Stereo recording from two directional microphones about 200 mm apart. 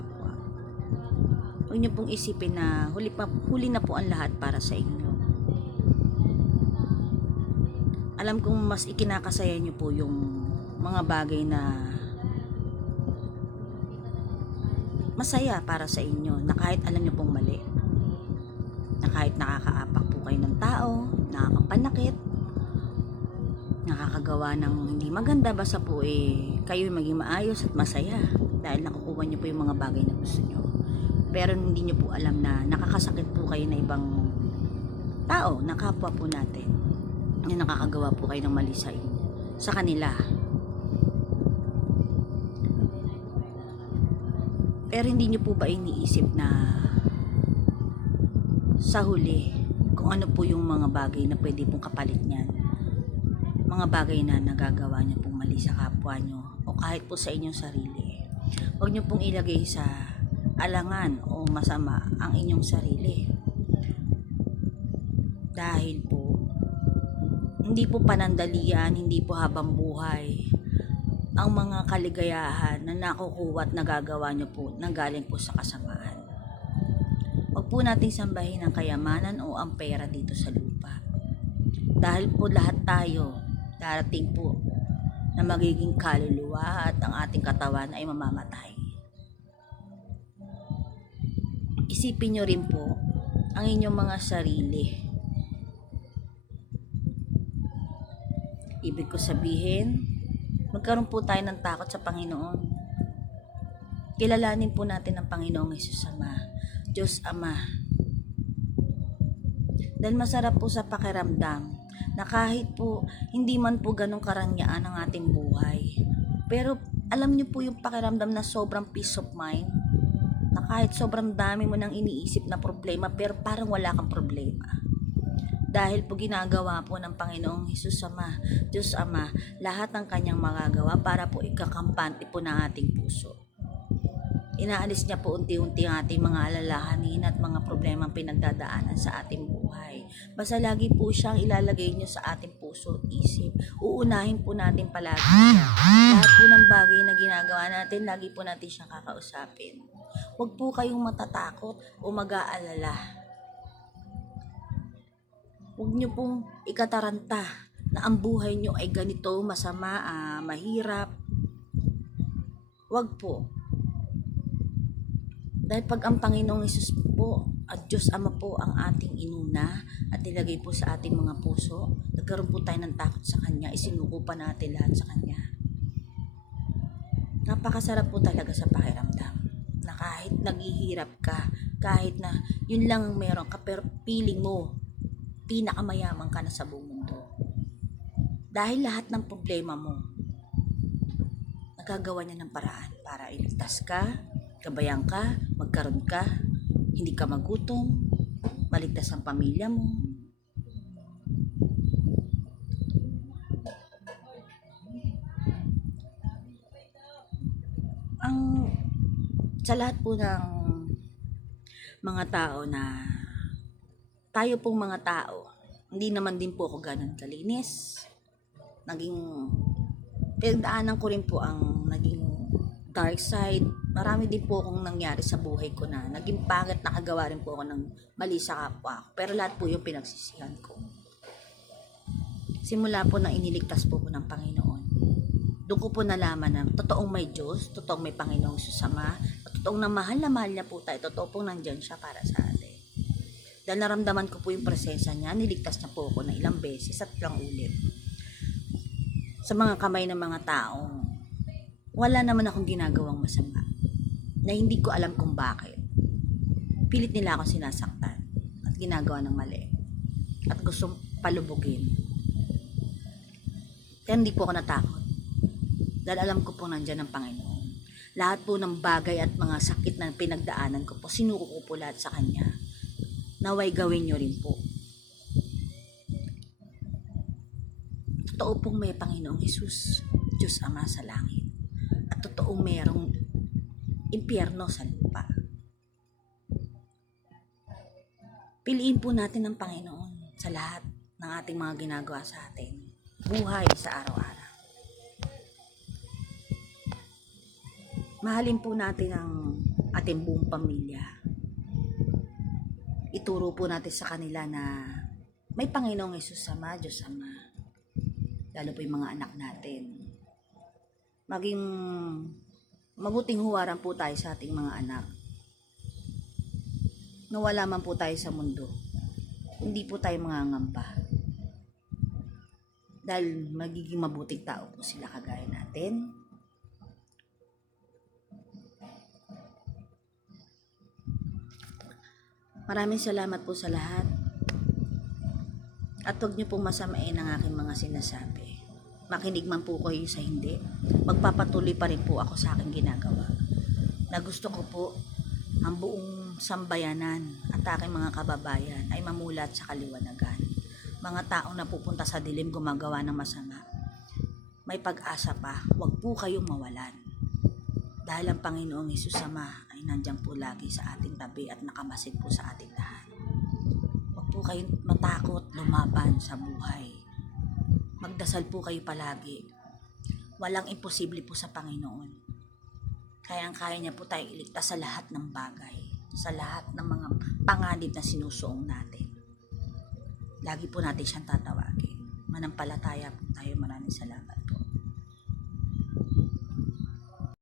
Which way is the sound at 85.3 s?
10° left (ahead or behind).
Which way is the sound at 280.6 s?
15° left (ahead or behind).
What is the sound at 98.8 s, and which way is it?
A woman's voice, 10° left (ahead or behind).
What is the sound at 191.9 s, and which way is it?
A woman's voice, 10° left (ahead or behind).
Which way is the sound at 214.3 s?
10° left (ahead or behind).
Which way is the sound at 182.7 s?
10° left (ahead or behind).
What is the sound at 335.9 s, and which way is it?
Speech, 10° left (ahead or behind).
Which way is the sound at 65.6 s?
10° left (ahead or behind).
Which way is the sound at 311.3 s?
10° left (ahead or behind).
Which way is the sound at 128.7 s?
10° left (ahead or behind).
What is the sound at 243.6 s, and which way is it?
Speech, 15° left (ahead or behind).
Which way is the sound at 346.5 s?
10° left (ahead or behind).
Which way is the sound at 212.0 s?
5° left (ahead or behind).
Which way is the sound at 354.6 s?
10° left (ahead or behind).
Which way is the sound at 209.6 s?
10° left (ahead or behind).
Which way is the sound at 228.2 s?
15° left (ahead or behind).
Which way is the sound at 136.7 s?
5° left (ahead or behind).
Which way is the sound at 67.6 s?
10° left (ahead or behind).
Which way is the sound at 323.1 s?
10° left (ahead or behind).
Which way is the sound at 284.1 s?
15° left (ahead or behind).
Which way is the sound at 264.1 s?
15° left (ahead or behind).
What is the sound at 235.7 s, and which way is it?
Speech, 15° left (ahead or behind).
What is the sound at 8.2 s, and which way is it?
Speech, 10° left (ahead or behind).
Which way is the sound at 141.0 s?
10° left (ahead or behind).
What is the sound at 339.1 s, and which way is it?
Speech, 10° left (ahead or behind).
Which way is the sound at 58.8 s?
5° left (ahead or behind).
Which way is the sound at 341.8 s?
5° left (ahead or behind).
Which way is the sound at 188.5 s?
15° left (ahead or behind).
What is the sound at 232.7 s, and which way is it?
Speech, 10° left (ahead or behind).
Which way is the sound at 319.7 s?
10° left (ahead or behind).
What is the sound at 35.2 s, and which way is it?
Speech, 5° left (ahead or behind).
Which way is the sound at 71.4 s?
5° left (ahead or behind).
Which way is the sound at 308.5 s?
10° left (ahead or behind).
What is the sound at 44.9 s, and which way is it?
Speech, 10° left (ahead or behind).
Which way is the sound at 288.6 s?
10° left (ahead or behind).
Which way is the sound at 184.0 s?
35° left (ahead or behind).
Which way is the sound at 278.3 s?
15° left (ahead or behind).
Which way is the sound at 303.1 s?
15° left (ahead or behind).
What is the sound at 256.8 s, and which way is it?
Speech, 10° left (ahead or behind).